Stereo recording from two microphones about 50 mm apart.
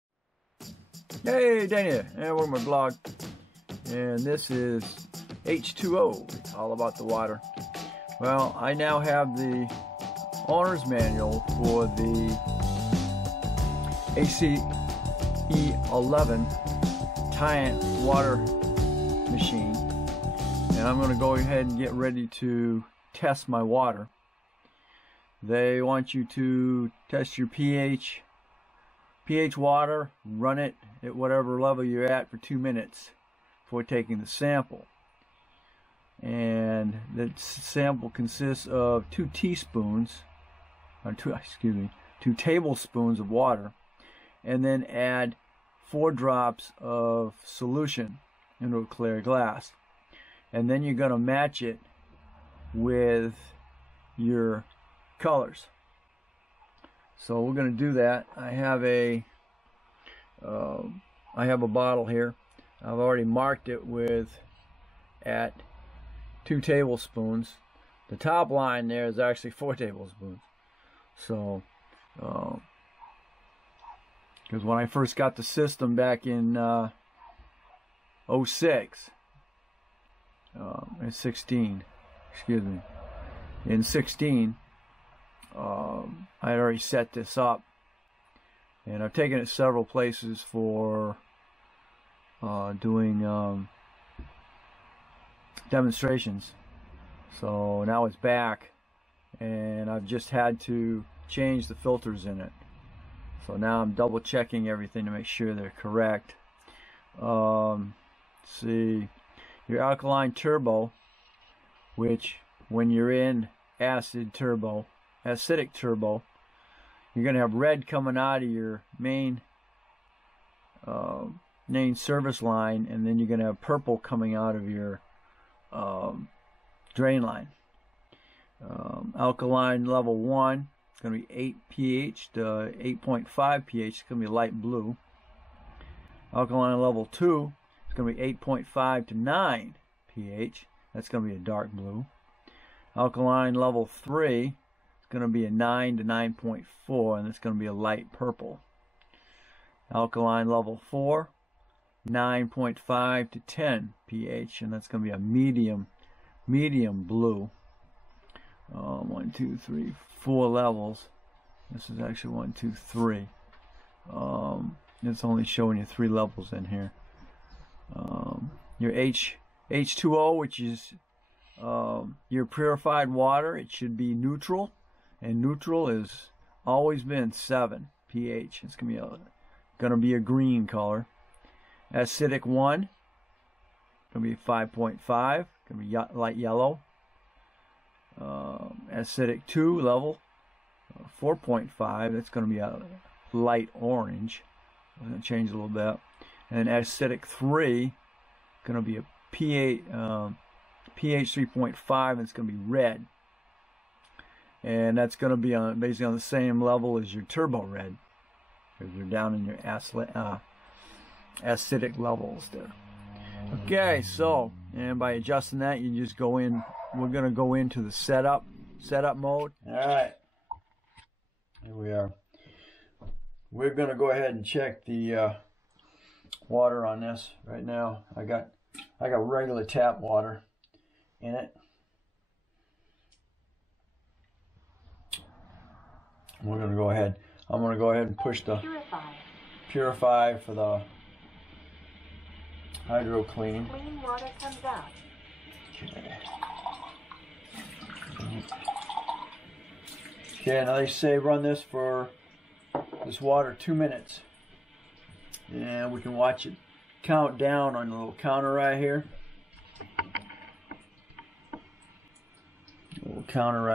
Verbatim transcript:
Hey Dana, and welcome to my blog. And this is H two O, all about the water. Well, I now have the owner's manual for the A C E eleven Tyant water machine, and I'm going to go ahead and get ready to test my water. They want you to test your pH pH water, run it at whatever level you're at for two minutes before taking the sample. And the sample consists of two teaspoons, or two, excuse me, two tablespoons of water, and then add four drops of solution into a clear glass. And then you're going to match it with your colors. So we're going to do that. I have a uh, I have a bottle here. I've already marked it with at two tablespoons. The top line there is actually four tablespoons. So, because uh, when I first got the system back in uh, oh six, uh, in sixteen, excuse me, in sixteen. Um, I had already set this up, and I've taken it several places for uh, doing um, demonstrations. So now it's back, and I've just had to change the filters in it. So now I'm double checking everything to make sure they're correct. Um, let's see, your alkaline turbo, which when you're in acid turbo, acidic turbo, you're going to have red coming out of your main uh, main service line, and then you're going to have purple coming out of your um, drain line. Um, alkaline level one is going to be eight pH to eight point five pH. It's going to be light blue. Alkaline level two is going to be eight point five to nine pH. That's going to be a dark blue. Alkaline level three going to be a nine to nine point four, and it's going to be a light purple. Alkaline level four, nine point five to ten pH, and that's going to be a medium medium blue. Um, one, two, three, four levels. This is actually one, two, three. Um, it's only showing you three levels in here. Um, your H H two O, which is um, your purified water, it should be neutral. And neutral is always been seven pH. It's gonna be a gonna be a green color. Acidic one, gonna be five point five, gonna be light yellow. Um, acidic two level, uh, four point five. That's gonna be a light orange. I'm gonna change a little bit. And acidic three, gonna be a pH um, pH three point five, and it's gonna be red. And that's going to be on basically on the same level as your turbo red, because you're down in your acid, uh, acidic levels there. Okay, so and by adjusting that, you just go in. We're going to go into the setup setup mode. All right, here we are. We're going to go ahead and check the uh, water on this right now. I got I got regular tap water in it. We're going to go ahead. I'm going to go ahead and push the Purify, purify for the hydro clean. Clean water comes out. Okay. Okay, now they say run this for this water two minutes. And we can watch it count down on the little counter right here. Little counter right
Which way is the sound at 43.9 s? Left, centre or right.
Right.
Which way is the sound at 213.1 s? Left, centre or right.
Right.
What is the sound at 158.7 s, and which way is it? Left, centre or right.
Speech, right.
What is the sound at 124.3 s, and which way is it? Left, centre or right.
Speech, right.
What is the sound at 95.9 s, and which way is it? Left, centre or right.
Speech, right.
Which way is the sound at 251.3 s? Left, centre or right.
Right.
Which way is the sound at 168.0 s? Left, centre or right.
Right.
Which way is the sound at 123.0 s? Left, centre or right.
Centre.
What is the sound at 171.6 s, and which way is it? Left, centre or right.
Speech, right.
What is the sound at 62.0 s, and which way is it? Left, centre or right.
Speech, centre.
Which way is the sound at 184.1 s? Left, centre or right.
Right.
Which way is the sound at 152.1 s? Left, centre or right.
Right.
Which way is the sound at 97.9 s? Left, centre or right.
Right.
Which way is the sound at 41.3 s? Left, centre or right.
Right.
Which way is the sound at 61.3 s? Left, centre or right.
Right.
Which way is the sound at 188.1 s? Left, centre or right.
Right.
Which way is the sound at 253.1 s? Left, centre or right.
Centre.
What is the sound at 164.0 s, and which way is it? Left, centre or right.
Speech, right.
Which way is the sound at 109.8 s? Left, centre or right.
Right.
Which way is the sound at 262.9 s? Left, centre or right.
Right.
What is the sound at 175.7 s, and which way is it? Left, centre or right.
Speech, right.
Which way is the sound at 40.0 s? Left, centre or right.
Centre.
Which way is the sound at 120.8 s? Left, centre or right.
Centre.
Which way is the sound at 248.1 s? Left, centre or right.
Centre.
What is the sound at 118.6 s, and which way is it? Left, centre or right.
Speech, centre.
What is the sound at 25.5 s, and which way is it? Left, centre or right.
Speech, right.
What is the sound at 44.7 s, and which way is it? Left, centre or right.
Speech, right.